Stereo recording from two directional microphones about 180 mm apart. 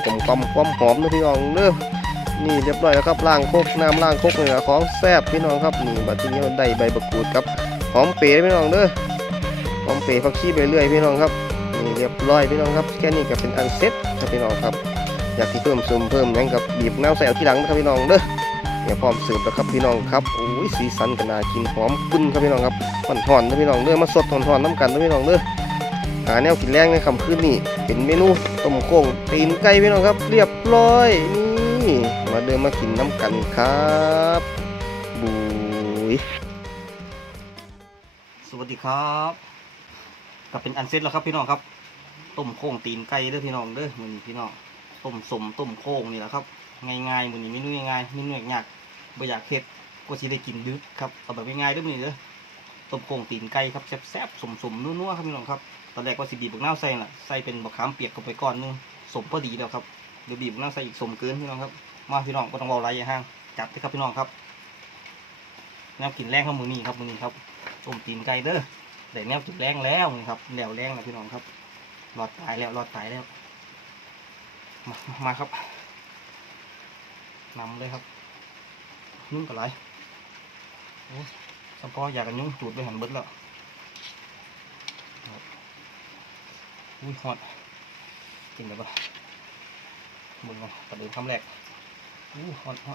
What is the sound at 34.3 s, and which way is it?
Music, centre (ahead or behind).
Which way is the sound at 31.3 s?
Centre (ahead or behind).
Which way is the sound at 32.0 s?
Centre (ahead or behind).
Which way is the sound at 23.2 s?
Centre (ahead or behind).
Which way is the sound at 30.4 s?
Centre (ahead or behind).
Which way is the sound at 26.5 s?
Centre (ahead or behind).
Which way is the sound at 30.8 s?
15° left (ahead or behind).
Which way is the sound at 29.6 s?
15° left (ahead or behind).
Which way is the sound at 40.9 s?
15° left (ahead or behind).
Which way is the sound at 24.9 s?
Centre (ahead or behind).